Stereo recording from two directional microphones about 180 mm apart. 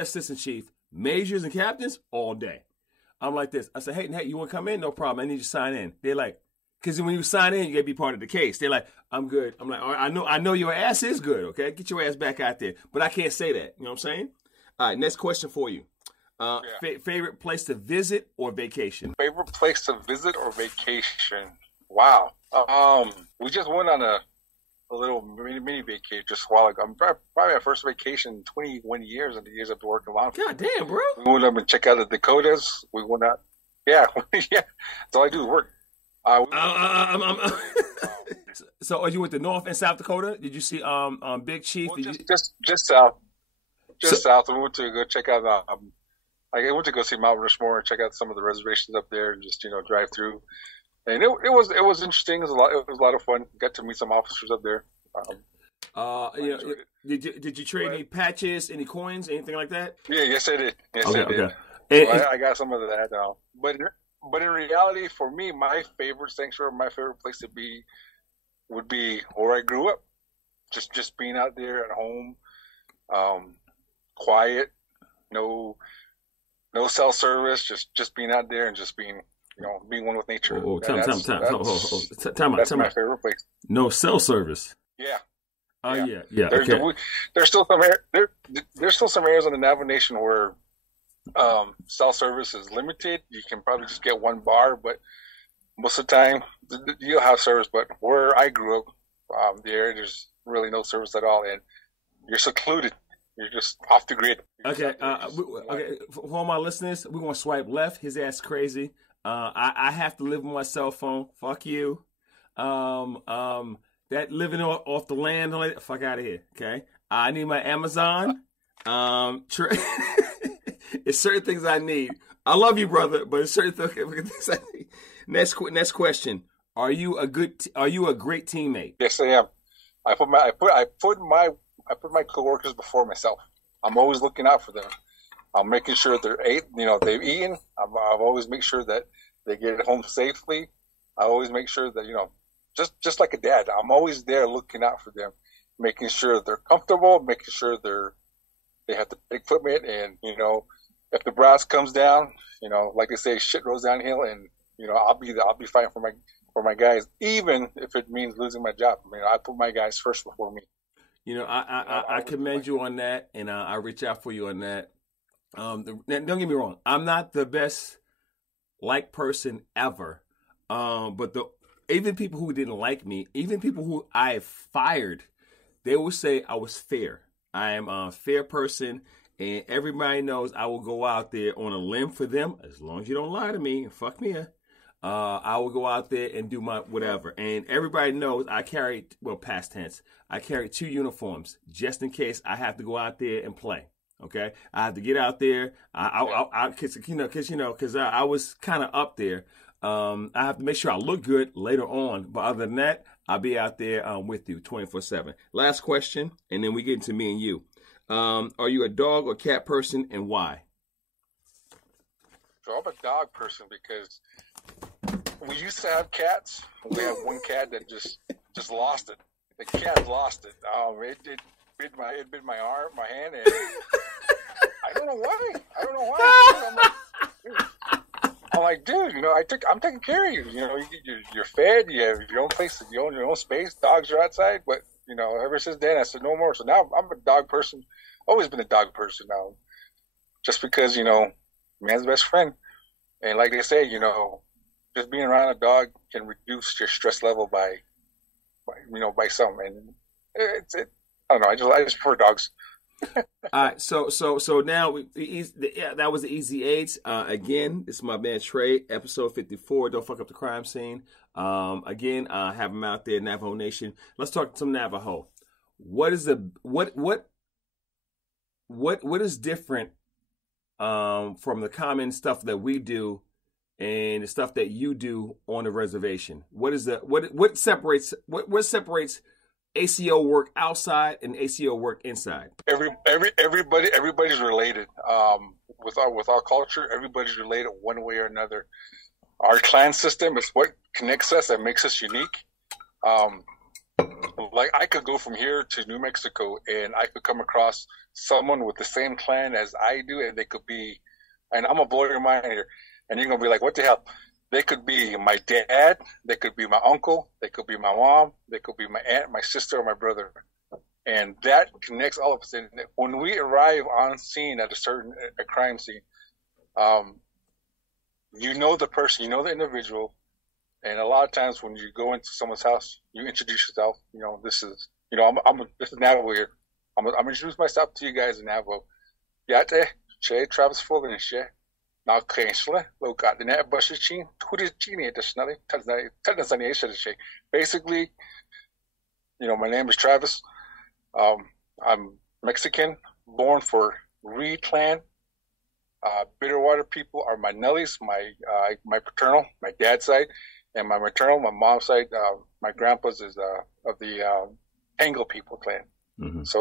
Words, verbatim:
assistant chief, majors and captains all day. I'm like this. I said, hey, hey, you want to come in? No problem. I need you to sign in. They're like, because when you sign in, you got to be part of the case. They're like, I'm good. I'm like, all right, I know I know your ass is good, okay? Get your ass back out there. But I can't say that. You know what I'm saying? All right, next question for you. Uh, yeah. fa- favorite place to visit or vacation? Favorite place to visit or vacation? Wow. Um, we just went on a, a little mini, mini vacation just a while ago. I'm probably, probably my first vacation in twenty-one years in the years I've been working law enforcement. God damn, bro. We went up and checked out the Dakotas. We went out. Yeah, yeah. That's all I do is work. Uh, we, uh, I'm, I'm, I'm so, are you with the North and South Dakota? Did you see um, um Big Chief? Well, just, you... just just south, just so, south. We went to go check out. Um, like I went to go see Mount Rushmore and check out some of the reservations up there, and just you know drive through. And it it was it was interesting. It was a lot. It was a lot of fun. Got to meet some officers up there. Um, uh, you know, did you did you trade any patches, any coins, anything like that? Yeah, yes I did. Yes okay, I did. Okay. So and, I, I got some of that now, but. But in reality, for me, my favorite sanctuary, my favorite place to be would be where I grew up. Just just being out there at home, um, quiet, no no cell service, just, just being out there and just being, you know, being one with nature. Oh, time, time, time, time, oh, oh, oh. time out, That's time my out. favorite place. No cell service. Yeah. Oh yeah, yeah. yeah there's, okay. the, there's still some there. There's still some areas on the Navajo Nation where. Um, cell service is limited. You can probably just get one bar, but most of the time you'll have service. But where I grew up, um, there there's really no service at all, and you're secluded. You're just off the grid. You're okay, uh, we, okay. For all my listeners, we're gonna swipe left. His ass crazy. Uh, I, I have to live with my cell phone. Fuck you. Um, um, that living off, off the land. Fuck out of here. Okay. I need my Amazon. Um. Tra- It's certain things I need. I love you, brother, but it's certain things I need. Next, next question: Are you a good? T- are you a great teammate? Yes, I am. I put my, I put, I put my, I put my coworkers before myself. I'm always looking out for them. I'm making sure they're ate. You know, they've eaten. I'm, I've always make sure that they get home safely. I always make sure that you know, just, just like a dad, I'm always there looking out for them, making sure they're comfortable, making sure they're, they have the equipment, and you know. If the brass comes down, you know, like they say, shit rolls downhill, and you know, I'll be I'll be fighting for my for my guys, even if it means losing my job. I mean, I put my guys first before me. You know, I I, I, I commend you on that, and uh, I reach out for you on that. Um, the, don't get me wrong, I'm not the best like person ever, um, but the even people who didn't like me, even people who I fired, they will say I was fair. I am a fair person. And everybody knows I will go out there on a limb for them, as long as you don't lie to me and fuck me up. Uh, I will go out there and do my whatever. And everybody knows I carry, well, past tense, I carry two uniforms just in case I have to go out there and play. Okay, I had to get out there. I, I, I, cause, you know, cause you know, cause I, I was kind of up there. Um, I have to make sure I look good later on. But other than that, I'll be out there um, with you twenty-four seven. Last question, and then we get into me and you. Um, are you a dog or cat person, and why? So I'm a dog person because we used to have cats. We had one cat that just just lost it. The cat lost it. Oh, it it bit my it bit my arm, my hand, and I don't know why. I don't know why. I'm like, I'm like, dude, you know, I took I'm taking care of you. You know, you're, you're fed. You have your own place. You own your own space. Dogs are outside, but you know, ever since then, I said no more. So now I'm a dog person. Always been a dog person now, just because you know, man's best friend. And like they say, you know, just being around a dog can reduce your stress level by, by you know, by some. And it's it. I don't know. I just I just prefer dogs. All right. So so so now we, yeah, that was the Easy Eights. Uh, again, this is my man Trey, episode fifty-four. Don't fuck up the crime scene. Um, again, uh, have him out there, Navajo Nation. Let's talk some Navajo. What is the what what what what is different um, from the common stuff that we do and the stuff that you do on the reservation? What is the what what separates what what separates A C O work outside and A C O work inside? Every every everybody everybody's related. Um, with our with our culture, everybody's related one way or another. Our clan system is what connects us and makes us unique. Um, like I could go from here to New Mexico and I could come across someone with the same clan as I do, and they could be, and I'm gonna blow your mind here, and you're gonna be like, what the hell? They could be my dad, they could be my uncle, they could be my mom, they could be my aunt, my sister, or my brother. And that connects all of us. And when we arrive on scene at a certain a crime scene, um, you know the person, you know the individual. And a lot of times when you go into someone's house, you introduce yourself. You know, this is, you know, I'm, I'm a, this is Navajo here. I'm, I'm going to introduce myself to you guys in Navajo. Yate, Che, Travis Fuller, and Che. Now, Krenschle, look at the net Bushichin, Tudicini, additionally, basically, you know, my name is Travis. Um, I'm Mexican, born for Reed clan. Uh, Bitterwater people are my Nellies, my uh, my paternal, my dad's side, and my maternal, my mom's side. Uh, my grandpa's is uh, of the uh, Angle people clan. Mm-hmm. So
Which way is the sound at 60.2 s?
75° right (ahead or behind).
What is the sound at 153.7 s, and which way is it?
Speech, 40° right (ahead or behind).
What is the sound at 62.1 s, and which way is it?
Speech, 65° right (ahead or behind).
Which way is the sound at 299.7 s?
65° right (ahead or behind).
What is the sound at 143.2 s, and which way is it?
Speech, 70° right (ahead or behind).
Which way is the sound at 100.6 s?
65° right (ahead or behind).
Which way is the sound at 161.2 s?
15° left (ahead or behind).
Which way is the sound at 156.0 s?
55° right (ahead or behind).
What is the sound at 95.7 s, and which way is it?
Speech, 75° right (ahead or behind).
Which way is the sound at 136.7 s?
75° right (ahead or behind).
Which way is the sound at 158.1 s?
70° right (ahead or behind).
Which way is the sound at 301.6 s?
75° right (ahead or behind).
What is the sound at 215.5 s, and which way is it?
Speech, 55° right (ahead or behind).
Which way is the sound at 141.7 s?
25° right (ahead or behind).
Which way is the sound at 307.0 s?
25° right (ahead or behind).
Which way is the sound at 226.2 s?
10° left (ahead or behind).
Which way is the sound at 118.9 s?
10° left (ahead or behind).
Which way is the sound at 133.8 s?
25° right (ahead or behind).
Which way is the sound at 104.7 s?
10° left (ahead or behind).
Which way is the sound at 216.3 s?
25° right (ahead or behind).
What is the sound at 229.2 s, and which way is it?
Speech, 65° right (ahead or behind).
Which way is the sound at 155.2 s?
75° right (ahead or behind).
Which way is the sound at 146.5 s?
25° right (ahead or behind).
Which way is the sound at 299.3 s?
45° right (ahead or behind).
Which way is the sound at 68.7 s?
75° right (ahead or behind).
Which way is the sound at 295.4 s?
70° right (ahead or behind).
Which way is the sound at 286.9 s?
75° right (ahead or behind).